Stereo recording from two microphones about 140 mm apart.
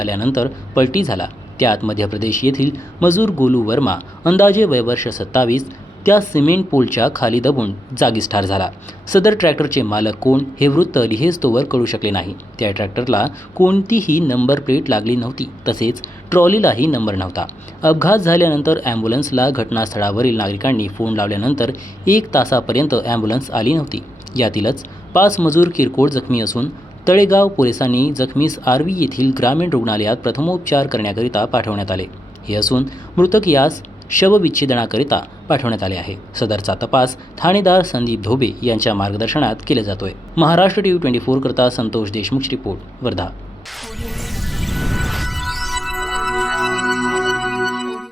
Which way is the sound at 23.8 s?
75° left (ahead or behind).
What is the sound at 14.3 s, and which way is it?
Speech, 15° left (ahead or behind).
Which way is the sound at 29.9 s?
25° left (ahead or behind).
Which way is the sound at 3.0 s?
15° left (ahead or behind).